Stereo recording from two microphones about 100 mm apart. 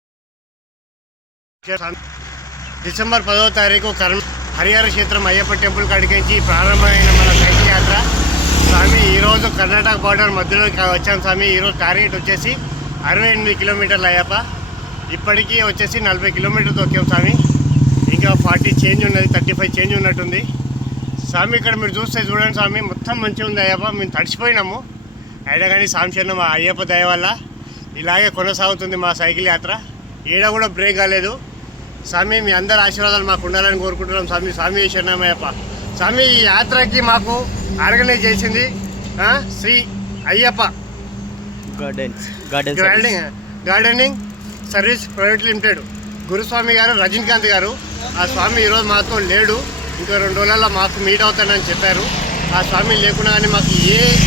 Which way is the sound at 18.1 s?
45° right (ahead or behind).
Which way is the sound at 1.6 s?
35° right (ahead or behind).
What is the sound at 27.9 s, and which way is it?
A man's voice, 45° right (ahead or behind).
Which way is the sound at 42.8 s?
35° right (ahead or behind).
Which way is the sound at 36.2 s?
50° right (ahead or behind).